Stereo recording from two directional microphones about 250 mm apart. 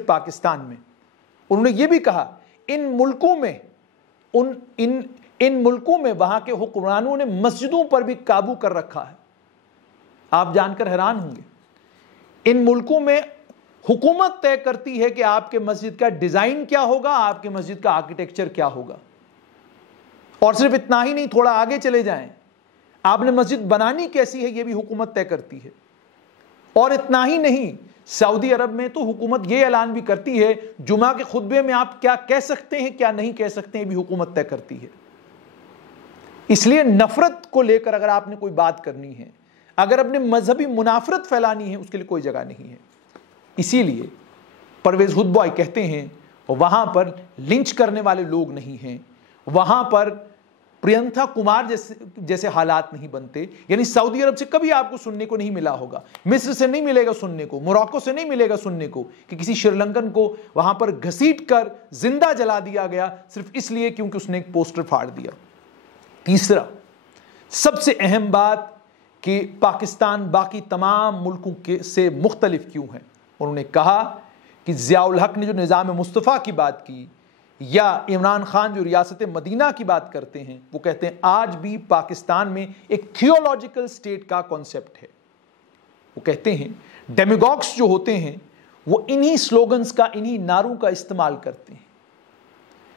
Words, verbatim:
पाकिस्तान में। उन्होंने ये भी कहा इन मुल्कों में उन इन इन मुल्कों में वहां के हुक्मरानों ने मस्जिदों पर भी काबू कर रखा है। आप जानकर हैरान होंगे, इन मुल्कों में हुकूमत तय करती है कि आपके मस्जिद का डिजाइन क्या होगा, आपके मस्जिद का आर्किटेक्चर क्या होगा। और सिर्फ इतना ही नहीं, थोड़ा आगे चले जाएं, आपने मस्जिद बनानी कैसी है यह भी हुकूमत तय करती है। और इतना ही नहीं, सऊदी अरब में तो हुकूमत यह ऐलान भी करती है जुमा के खुतबे में आप क्या कह सकते हैं क्या नहीं कह सकते हैं, भी हुकूमत तय करती है। इसलिए नफरत को लेकर अगर आपने कोई बात करनी है, अगर अपने मजहबी मुनाफरत फैलानी है, उसके लिए कोई जगह नहीं है। इसीलिए परवेज हुदबॉय कहते हैं वहां पर लिंच करने वाले लोग नहीं हैं, वहां पर प्रियंका कुमार जैसे जैसे हालात नहीं बनते। यानी सऊदी अरब से कभी आपको सुनने को नहीं मिला होगा, मिस्र से नहीं मिलेगा सुनने को, मोरक्को से नहीं मिलेगा सुनने को कि किसी श्रीलंकन को वहां पर घसीट कर जिंदा जला दिया गया सिर्फ इसलिए क्योंकि उसने एक पोस्टर फाड़ दिया। तीसरा सबसे अहम बात कि पाकिस्तान बाकी तमाम मुल्कों के से मुख्तलिफ क्यों है। उन्होंने कहा कि ज़ियाउल हक ने जो निज़ाम मुस्तफ़ा की बात की या इमरान खान जो रियासत मदीना की बात करते हैं, वो कहते हैं आज भी पाकिस्तान में एक थियोलॉजिकल स्टेट का कॉन्सेप्ट है। वो कहते हैं डेमिगॉग्स जो होते हैं वो इन्हीं स्लोगन्स का, इन्हीं नारों का इस्तेमाल करते हैं।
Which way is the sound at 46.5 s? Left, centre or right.
Centre.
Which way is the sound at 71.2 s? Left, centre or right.
Left.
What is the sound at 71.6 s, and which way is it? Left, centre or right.
A man's voice, centre.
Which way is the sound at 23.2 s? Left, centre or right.
Centre.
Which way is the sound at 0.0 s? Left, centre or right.
Centre.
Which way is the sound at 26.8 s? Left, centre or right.
Centre.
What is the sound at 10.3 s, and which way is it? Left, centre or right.
A man's voice, centre.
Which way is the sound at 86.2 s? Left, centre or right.
Centre.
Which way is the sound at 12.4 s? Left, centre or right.
Centre.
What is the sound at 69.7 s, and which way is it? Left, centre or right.
A man's voice, centre.